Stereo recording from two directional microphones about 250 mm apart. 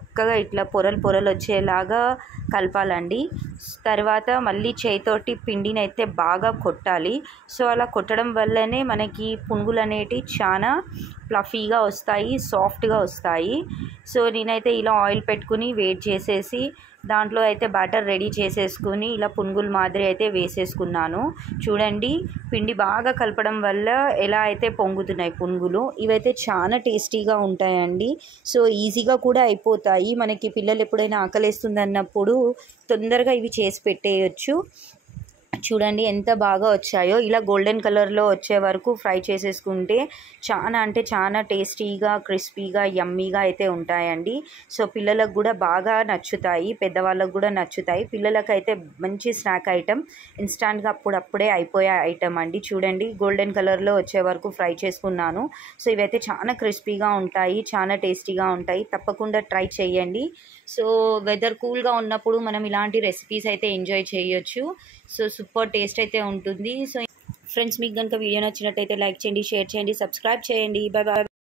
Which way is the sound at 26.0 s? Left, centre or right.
Centre.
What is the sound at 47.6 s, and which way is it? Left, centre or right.
A woman's voice, centre.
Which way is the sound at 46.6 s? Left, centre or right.
Right.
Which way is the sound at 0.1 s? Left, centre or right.
Centre.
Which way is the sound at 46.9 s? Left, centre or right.
Centre.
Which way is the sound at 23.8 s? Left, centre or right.
Centre.